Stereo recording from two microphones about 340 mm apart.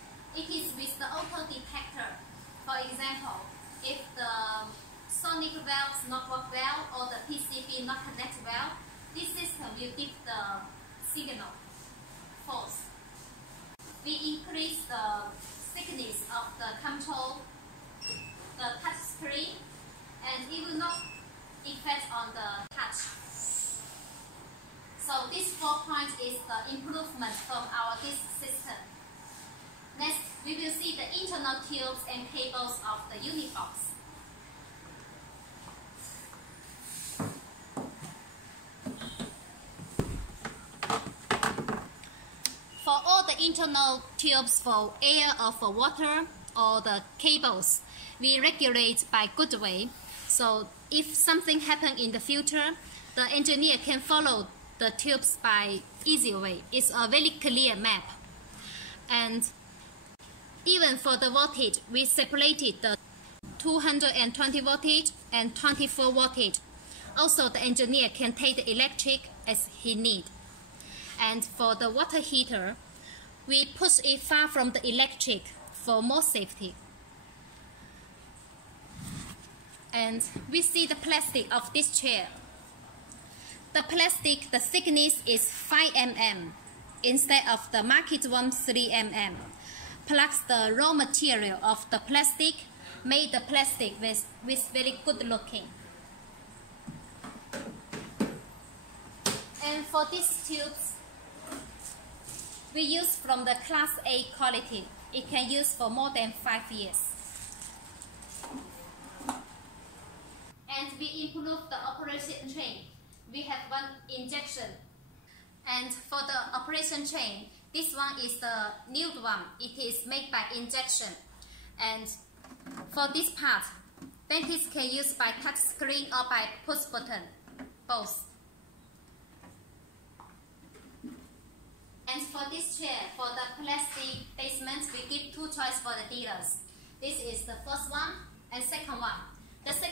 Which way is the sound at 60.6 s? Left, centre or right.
Right.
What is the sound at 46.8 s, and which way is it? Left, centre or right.
A woman's voice, right.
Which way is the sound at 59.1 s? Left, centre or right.
Right.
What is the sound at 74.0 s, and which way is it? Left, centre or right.
A woman's voice, centre.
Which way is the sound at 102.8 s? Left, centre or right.
Centre.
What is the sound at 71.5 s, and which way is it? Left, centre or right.
A woman's voice, right.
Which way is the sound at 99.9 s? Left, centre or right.
Centre.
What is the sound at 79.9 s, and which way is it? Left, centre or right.
A woman's voice, right.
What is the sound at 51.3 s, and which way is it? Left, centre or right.
A woman's voice, right.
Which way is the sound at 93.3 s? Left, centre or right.
Right.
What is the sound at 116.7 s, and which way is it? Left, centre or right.
A woman's voice, centre.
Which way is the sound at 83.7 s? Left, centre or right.
Right.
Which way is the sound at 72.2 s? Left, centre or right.
Right.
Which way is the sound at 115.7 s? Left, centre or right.
Centre.